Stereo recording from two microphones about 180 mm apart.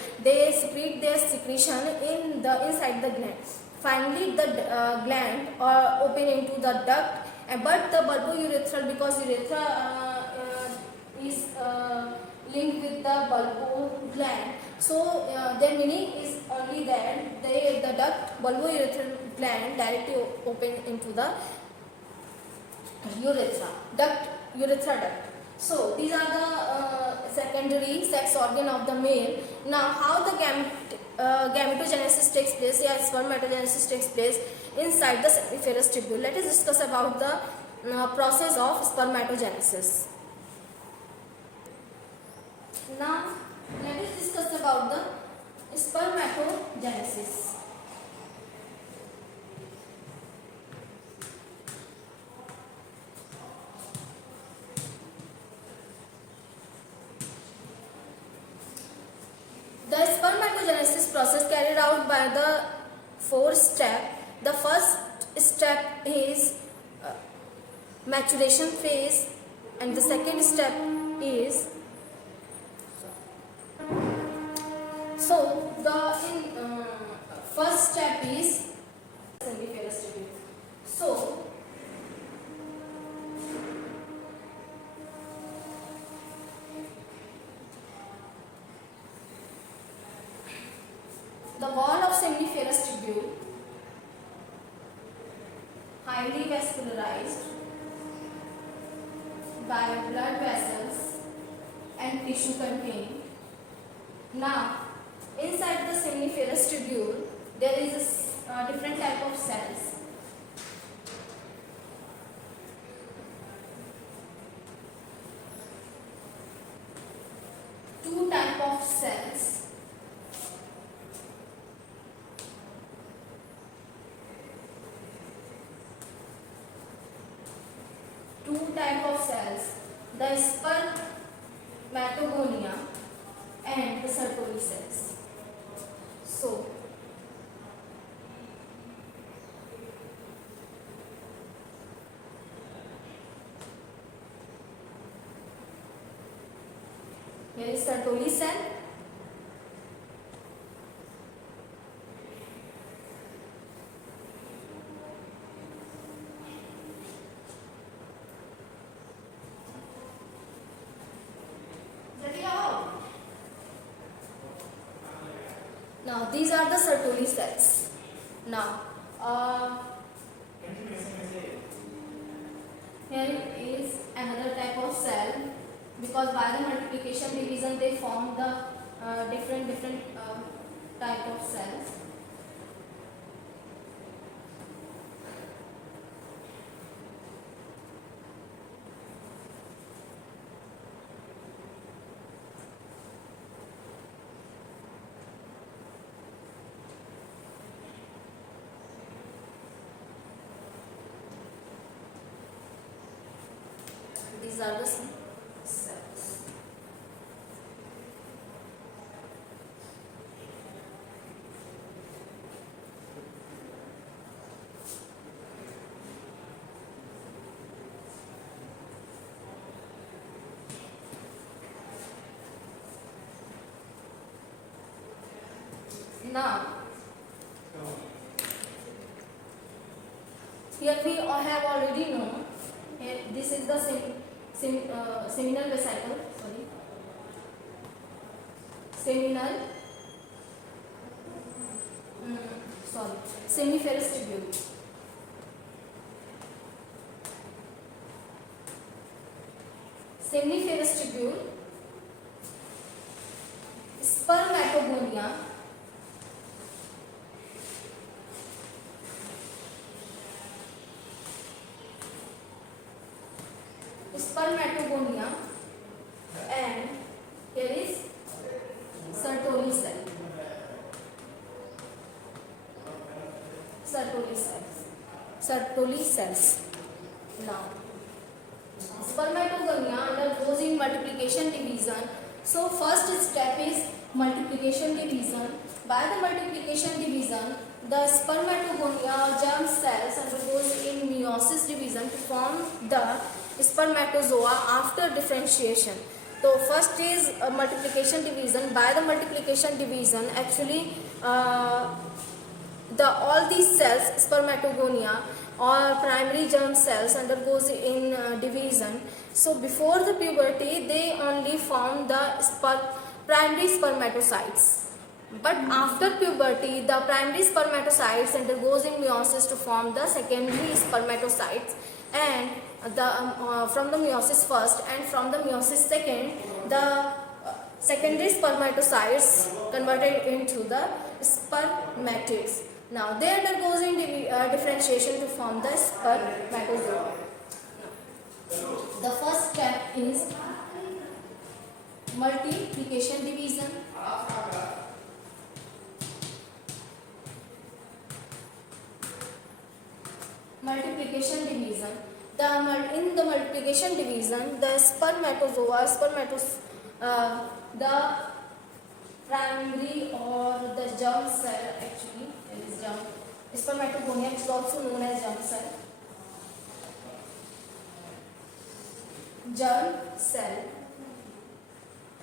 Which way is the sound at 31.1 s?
5° left (ahead or behind).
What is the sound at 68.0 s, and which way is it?
A woman's voice, 15° left (ahead or behind).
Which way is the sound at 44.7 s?
20° left (ahead or behind).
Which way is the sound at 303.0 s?
15° left (ahead or behind).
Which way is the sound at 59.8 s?
20° left (ahead or behind).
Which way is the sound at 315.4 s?
10° left (ahead or behind).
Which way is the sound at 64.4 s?
15° left (ahead or behind).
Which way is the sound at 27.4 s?
20° left (ahead or behind).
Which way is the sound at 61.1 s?
15° left (ahead or behind).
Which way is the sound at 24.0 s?
20° left (ahead or behind).